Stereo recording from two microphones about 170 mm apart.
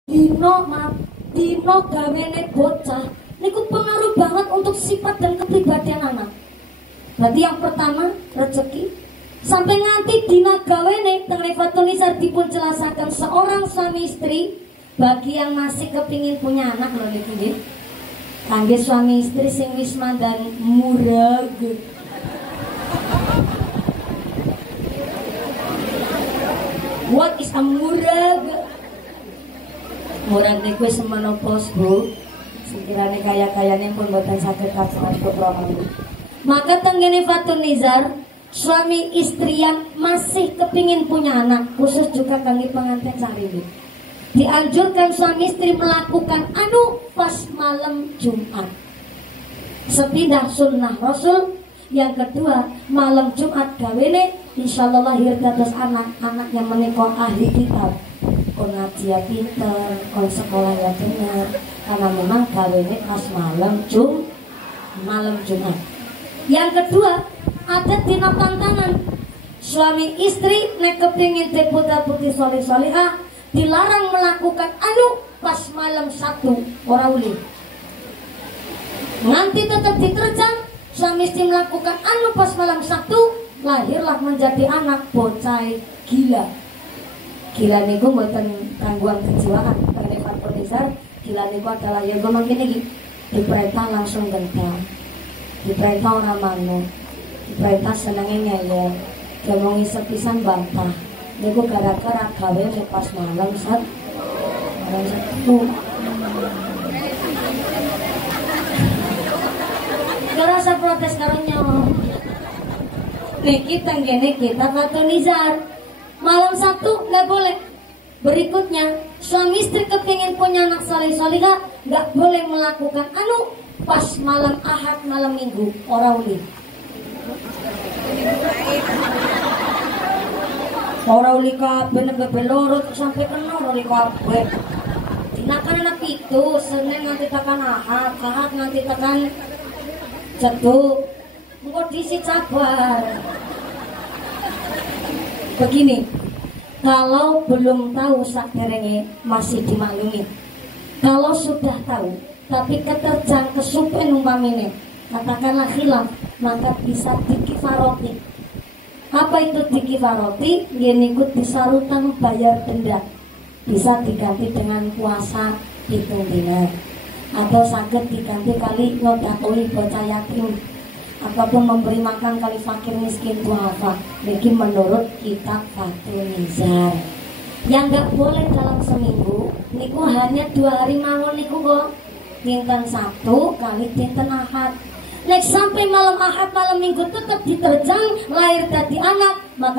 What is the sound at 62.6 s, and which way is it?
Speech, 25° right (ahead or behind).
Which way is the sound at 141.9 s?
30° right (ahead or behind).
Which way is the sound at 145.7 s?
30° right (ahead or behind).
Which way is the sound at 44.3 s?
30° right (ahead or behind).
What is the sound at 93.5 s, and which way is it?
A woman's voice, 30° right (ahead or behind).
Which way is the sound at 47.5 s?
30° right (ahead or behind).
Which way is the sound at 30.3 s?
30° right (ahead or behind).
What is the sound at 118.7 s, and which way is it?
A woman's voice, 30° right (ahead or behind).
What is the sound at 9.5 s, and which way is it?
Music, 30° right (ahead or behind).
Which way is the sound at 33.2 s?
30° right (ahead or behind).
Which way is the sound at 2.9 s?
30° right (ahead or behind).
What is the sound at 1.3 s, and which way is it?
Music, 30° right (ahead or behind).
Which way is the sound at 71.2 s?
30° right (ahead or behind).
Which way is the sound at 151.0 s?
30° right (ahead or behind).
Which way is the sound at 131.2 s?
30° right (ahead or behind).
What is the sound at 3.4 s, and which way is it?
Music, 30° right (ahead or behind).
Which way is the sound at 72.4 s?
30° right (ahead or behind).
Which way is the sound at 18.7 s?
30° right (ahead or behind).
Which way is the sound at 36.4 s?
30° right (ahead or behind).